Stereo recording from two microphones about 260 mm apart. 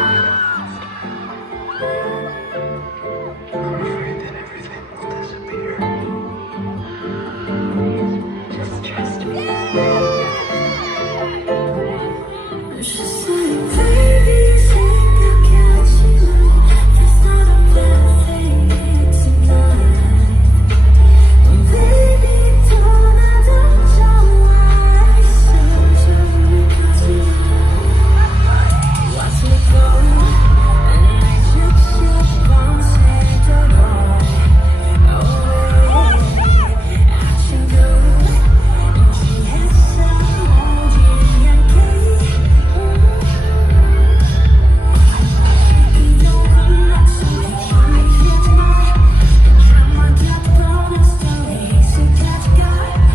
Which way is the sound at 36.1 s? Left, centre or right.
Left.